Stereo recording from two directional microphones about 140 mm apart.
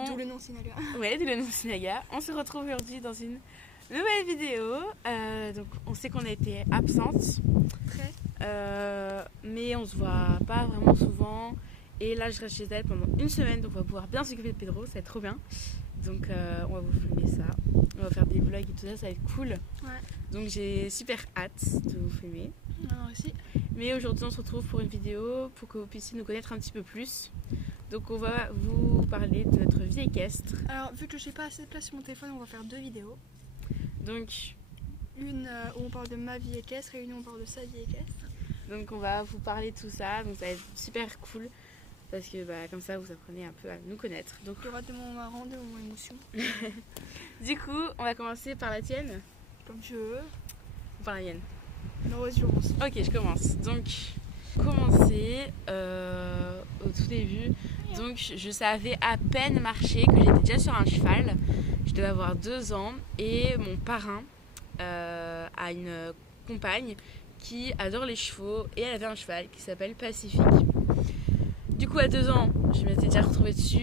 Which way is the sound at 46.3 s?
5° left (ahead or behind).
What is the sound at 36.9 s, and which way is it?
Speech, 30° right (ahead or behind).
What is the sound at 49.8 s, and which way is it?
Speech, 25° right (ahead or behind).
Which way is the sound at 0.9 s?
10° left (ahead or behind).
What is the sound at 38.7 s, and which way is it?
Speech, 10° left (ahead or behind).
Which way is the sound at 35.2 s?
30° right (ahead or behind).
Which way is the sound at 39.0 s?
20° left (ahead or behind).